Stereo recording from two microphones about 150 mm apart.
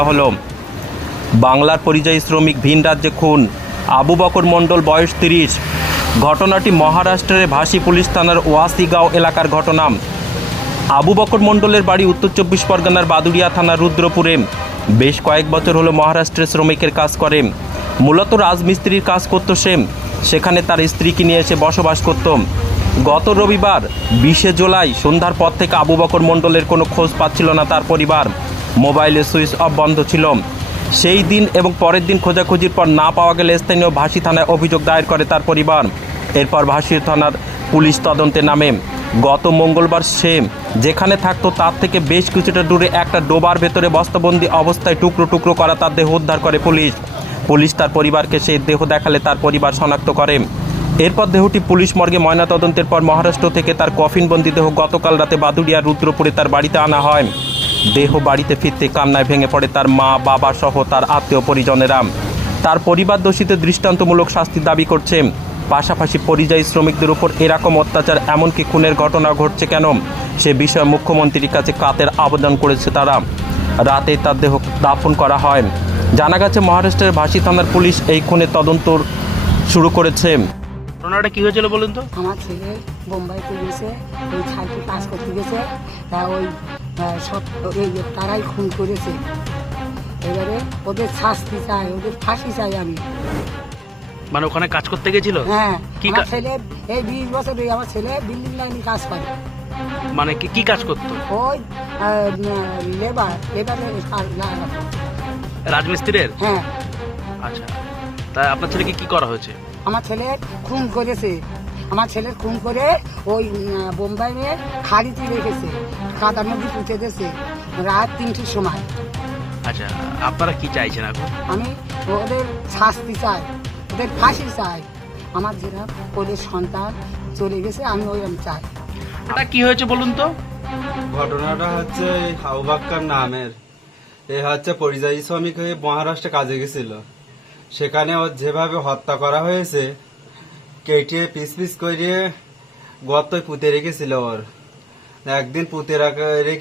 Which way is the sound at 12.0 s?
65° right (ahead or behind).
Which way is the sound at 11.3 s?
25° right (ahead or behind).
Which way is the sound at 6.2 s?
15° right (ahead or behind).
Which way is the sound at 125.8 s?
Centre (ahead or behind).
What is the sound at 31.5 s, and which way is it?
Speech, 15° right (ahead or behind).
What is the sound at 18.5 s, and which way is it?
Speech, 65° right (ahead or behind).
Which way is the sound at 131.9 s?
Centre (ahead or behind).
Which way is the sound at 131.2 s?
30° right (ahead or behind).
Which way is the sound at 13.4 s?
10° right (ahead or behind).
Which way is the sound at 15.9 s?
15° right (ahead or behind).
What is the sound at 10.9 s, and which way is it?
Speech, 15° right (ahead or behind).